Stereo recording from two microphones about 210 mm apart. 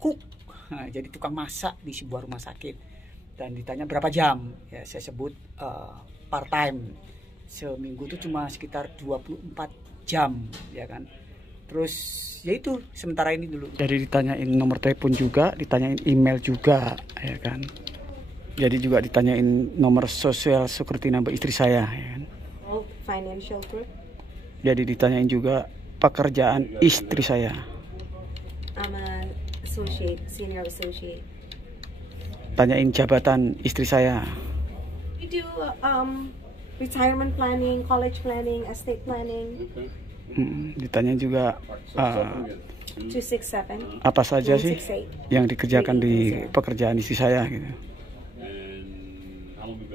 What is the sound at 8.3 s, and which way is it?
A man's voice, 5° right (ahead or behind).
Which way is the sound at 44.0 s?
15° right (ahead or behind).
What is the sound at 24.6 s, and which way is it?
A man's voice, 15° right (ahead or behind).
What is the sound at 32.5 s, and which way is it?
A man's voice, 15° right (ahead or behind).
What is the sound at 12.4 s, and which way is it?
Speech, 5° right (ahead or behind).